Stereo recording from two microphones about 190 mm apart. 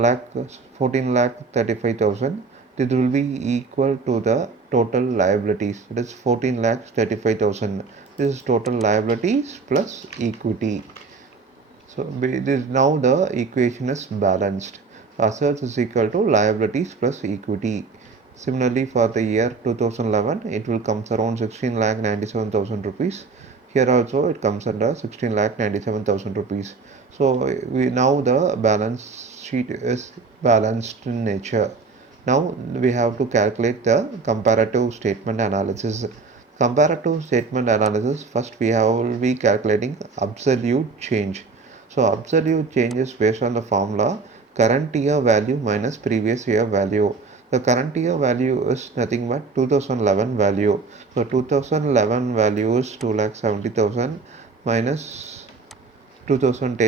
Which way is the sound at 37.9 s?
35° right (ahead or behind).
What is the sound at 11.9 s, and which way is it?
Speech, 40° right (ahead or behind).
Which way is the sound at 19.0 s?
35° right (ahead or behind).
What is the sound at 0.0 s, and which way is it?
Speech, 35° right (ahead or behind).